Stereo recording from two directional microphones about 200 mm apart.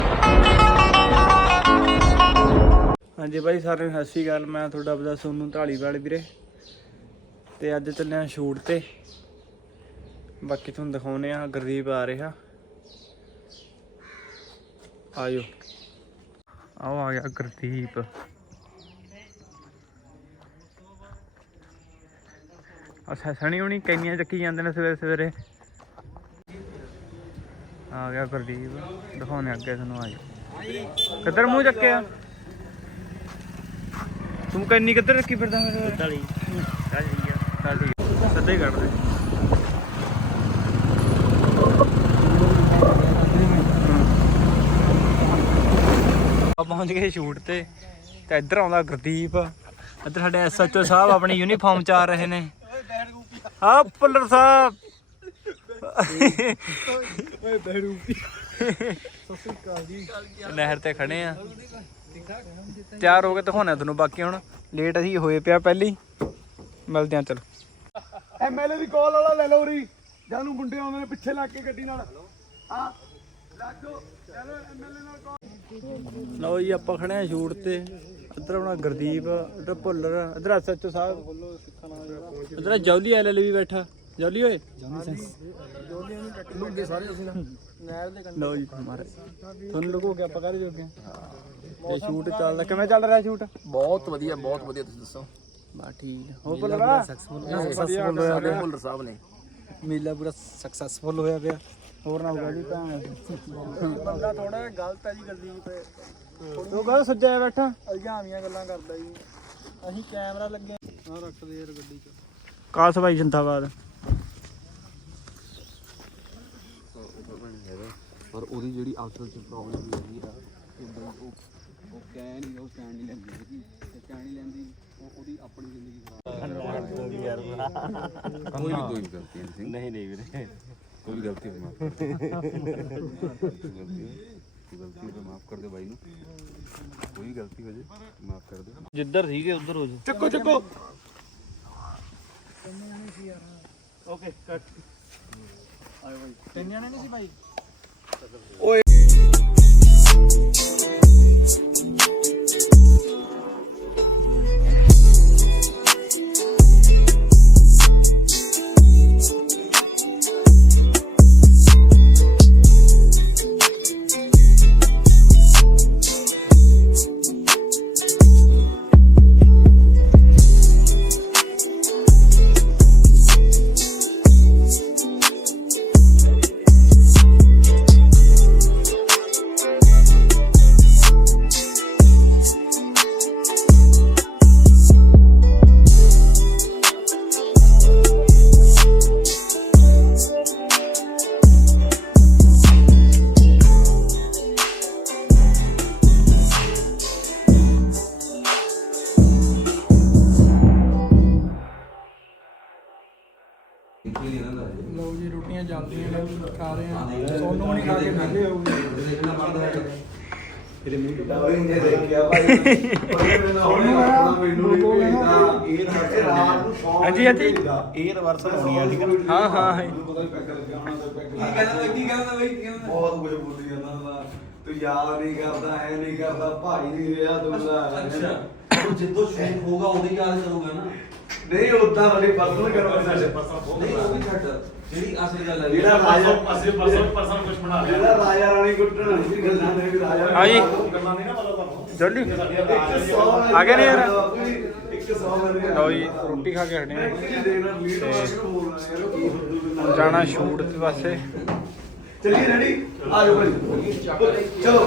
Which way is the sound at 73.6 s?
Centre (ahead or behind).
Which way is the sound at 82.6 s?
25° right (ahead or behind).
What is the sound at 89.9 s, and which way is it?
Speech, 20° right (ahead or behind).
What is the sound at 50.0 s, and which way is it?
Speech, 10° left (ahead or behind).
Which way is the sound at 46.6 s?
Centre (ahead or behind).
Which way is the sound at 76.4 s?
10° right (ahead or behind).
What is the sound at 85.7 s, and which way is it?
A man's voice, 5° left (ahead or behind).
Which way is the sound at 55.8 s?
10° right (ahead or behind).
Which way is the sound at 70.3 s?
15° right (ahead or behind).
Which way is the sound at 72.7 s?
5° right (ahead or behind).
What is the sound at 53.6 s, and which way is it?
Speech, 10° right (ahead or behind).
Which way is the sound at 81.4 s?
30° left (ahead or behind).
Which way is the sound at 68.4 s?
15° right (ahead or behind).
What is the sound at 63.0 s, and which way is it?
Speech, 5° right (ahead or behind).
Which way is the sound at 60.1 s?
15° right (ahead or behind).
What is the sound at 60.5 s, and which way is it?
Speech, 5° left (ahead or behind).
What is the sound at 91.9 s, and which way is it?
Speech, 25° right (ahead or behind).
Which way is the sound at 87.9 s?
20° left (ahead or behind).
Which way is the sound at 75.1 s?
15° right (ahead or behind).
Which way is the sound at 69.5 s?
20° right (ahead or behind).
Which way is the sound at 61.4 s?
45° right (ahead or behind).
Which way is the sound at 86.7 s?
15° right (ahead or behind).